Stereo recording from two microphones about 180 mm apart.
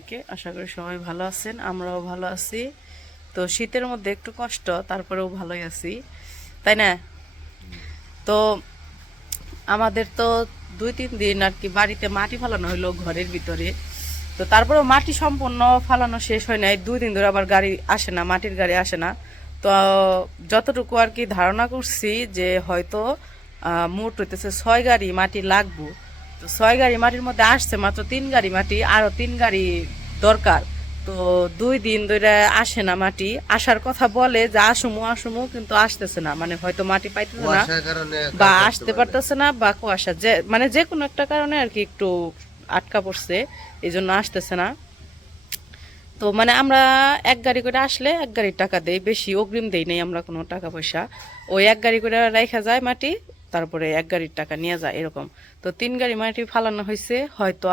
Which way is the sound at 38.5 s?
Centre (ahead or behind).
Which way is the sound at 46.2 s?
5° left (ahead or behind).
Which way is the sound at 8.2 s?
5° left (ahead or behind).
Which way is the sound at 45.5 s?
5° left (ahead or behind).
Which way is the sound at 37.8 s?
25° left (ahead or behind).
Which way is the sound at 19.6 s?
10° left (ahead or behind).